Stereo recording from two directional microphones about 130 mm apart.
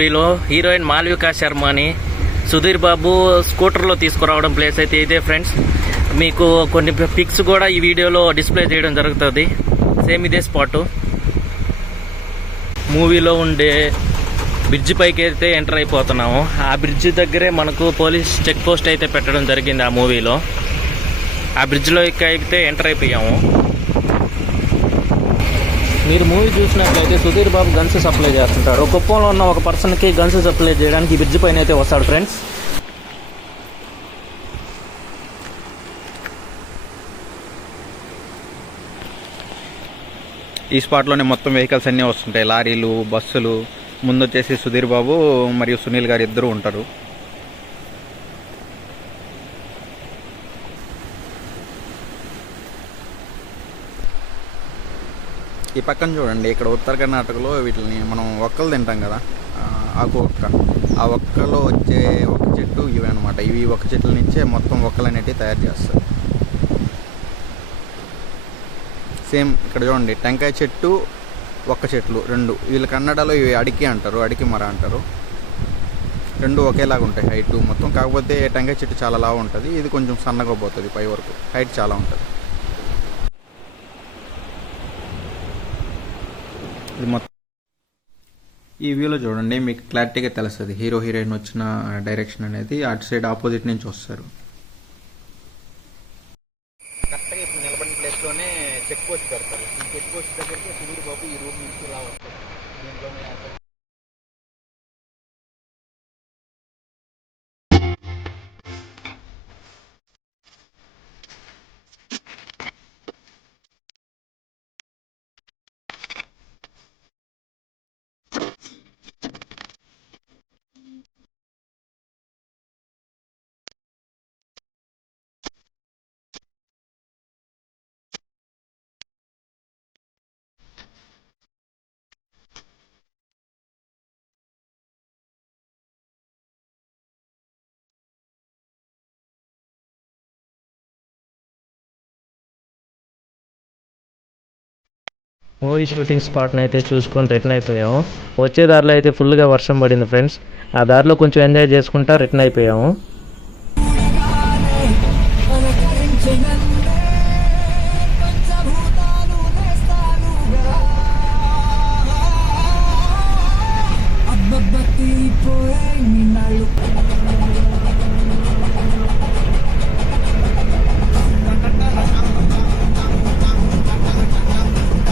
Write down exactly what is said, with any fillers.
వీళ్ళు హీరోయిన్ మాల్వికా శర్మని సుధీర్ బాబు స్కూటర్లో తీసుకురావడం ప్లేస్ అయితే ఇదే ఫ్రెండ్స్. మీకు కొన్ని పిక్స్ కూడా ఈ వీడియోలో డిస్ప్లే చేయడం జరుగుతుంది. సేమ్ ఇదే స్పాట్. మూవీలో ఉండే బ్రిడ్జ్ పైకి అయితే ఎంటర్ అయిపోతున్నాము. ఆ బ్రిడ్జ్ దగ్గరే మనకు పోలీస్ చెక్ పోస్ట్ అయితే పెట్టడం జరిగింది ఆ మూవీలో. ఆ బ్రిడ్జ్లోకి అయితే ఎంటర్ అయిపోయాము. మీరు మూవీ చూసినట్లయితే సుధీర్ బాబు గన్స్ సప్లై చేస్తుంటాడు. కుప్పంలో ఉన్న ఒక పర్సన్కి గన్స్ సప్లై చేయడానికి బ్రిడ్జ్ పైన అయితే వస్తాడు ఫ్రెండ్స్. ఈ స్పాట్లోనే మొత్తం వెహికల్స్ అన్నీ వస్తుంటాయి, లారీలు, బస్సులు. ముందు వచ్చేసి సుధీర్ బాబు మరియు సునీల్ గారు ఇద్దరు ఉంటారు. ఈ పక్కన చూడండి, ఇక్కడ ఉత్తర కర్ణాటకలో వీటిని మనం ఒక్కలు తింటాం కదా, ఆకు ఒక్క. ఆ ఒక్కలో వచ్చే ఒక చెట్టు ఇవి అనమాట. ఇవి ఒక చెట్ల నుంచే మొత్తం ఒక్కలు అనేటివి తయారు చేస్తారు. సేమ్ ఇక్కడ చూడండి, టెంకాయ చెట్టు, ఒక్క చెట్లు రెండు. వీళ్ళు కన్నడలో ఇవి అడికి అంటారు, అడికి మర అంటారు. రెండు ఒకేలాగా ఉంటాయి హైట్ మొత్తం. కాకపోతే టెంకాయ చెట్టు చాలా లావు ఉంటుంది, ఇది కొంచెం సన్నగా పోతుంది పై వరకు. హైట్ చాలా ఉంటుంది. ఇది మొత్తం ఈ వ్యూలో చూడండి, మీకు క్లారిటీగా తెలుస్తుంది హీరో హీరోయిన్ వచ్చిన డైరెక్షన్ అనేది. అటు సైడ్ ఆపోజిట్ నుంచి వస్తారు. కరెక్ట్గా ఇప్పుడు నిలబడిన ప్లేస్లోనే చెక్ పోస్ట్ పెడతారు. ఈ చెక్ పోస్ట్ దగ్గరికి సుధీర్ బాబు ఈ రూమ్ నుంచి ఇలా వస్తారు. దీంట్లోనే మూవీ షూటింగ్ స్పాట్ని అయితే చూసుకొని రిటర్న్ అయిపోయాము. వచ్చే దారిలో అయితే ఫుల్గా వర్షం పడింది ఫ్రెండ్స్. ఆ దారిలో కొంచెం ఎంజాయ్ చేసుకుంటా రిటర్న్ అయిపోయాము.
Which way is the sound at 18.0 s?
10° right (ahead or behind).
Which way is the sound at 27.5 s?
35° left (ahead or behind).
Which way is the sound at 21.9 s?
10° right (ahead or behind).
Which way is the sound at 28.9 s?
20° left (ahead or behind).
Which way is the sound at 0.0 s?
10° right (ahead or behind).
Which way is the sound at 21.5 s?
Centre (ahead or behind).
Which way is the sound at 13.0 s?
10° right (ahead or behind).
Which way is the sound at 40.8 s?
15° right (ahead or behind).